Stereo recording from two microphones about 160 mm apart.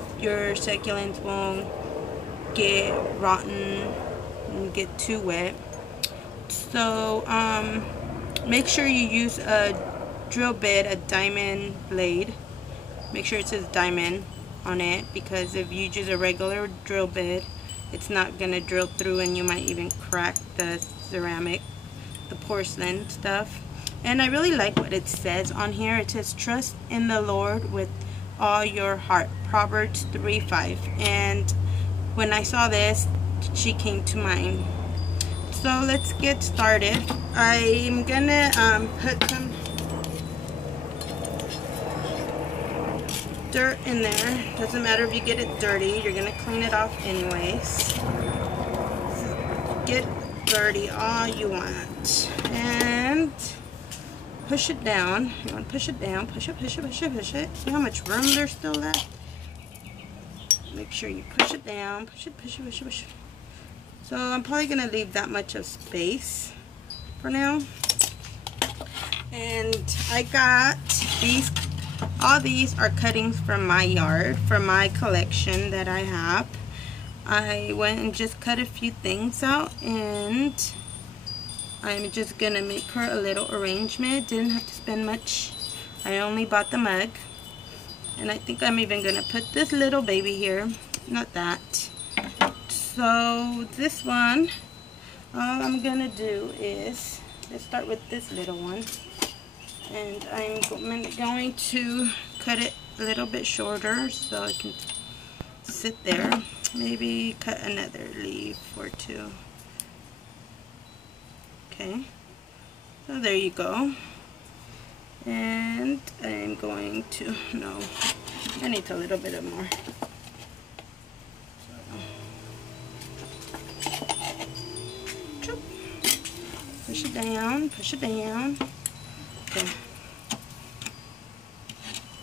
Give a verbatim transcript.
your succulents won't get rotten and get too wet. So um, make sure you use a drill bit, a diamond blade. Make sure it says diamond on it, because if you use a regular drill bit, it's not going to drill through and you might even crack the ceramic, the porcelain stuff. And I really like what it says on here. It says, trust in the Lord with all your heart, Proverbs three five. And when I saw this, she came to mind. So let's get started. I'm gonna um, put some dirt in there. Doesn't matter if you get it dirty, you're gonna clean it off anyways. Get dirty all you want and push it down. You want to push it down, push it, push it, push it, push it. See how much room there's still left? Make sure you push it down, push it, push it, push it, push it. So I'm probably gonna leave that much of space for now. And I got these. All these are cuttings from my yard, from my collection that I have. I went and just cut a few things out, and I'm just gonna make her a little arrangement. Didn't have to spend much. I only bought the mug, and I think I'm even gonna put this little baby here, not that. So this one, all I'm gonna do is, let's start with this little one. And I'm going to cut it a little bit shorter so it can sit there. Maybe cut another leaf or two. Okay, so there you go. And I'm going to, no, I need a little bit of more. So, push it down, push it down. Okay.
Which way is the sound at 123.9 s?
10° left (ahead or behind).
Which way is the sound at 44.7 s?
10° right (ahead or behind).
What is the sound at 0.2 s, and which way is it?
Speech, 5° right (ahead or behind).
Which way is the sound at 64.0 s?
15° right (ahead or behind).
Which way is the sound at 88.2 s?
5° right (ahead or behind).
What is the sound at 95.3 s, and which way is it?
Speech, 5° left (ahead or behind).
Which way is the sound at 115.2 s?
5° left (ahead or behind).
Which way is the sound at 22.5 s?
5° right (ahead or behind).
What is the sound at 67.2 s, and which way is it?
Speech, 10° right (ahead or behind).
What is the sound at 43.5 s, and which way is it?
Speech, 10° right (ahead or behind).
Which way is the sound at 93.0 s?
Centre (ahead or behind).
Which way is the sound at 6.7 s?
5° right (ahead or behind).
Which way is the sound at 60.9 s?
5° right (ahead or behind).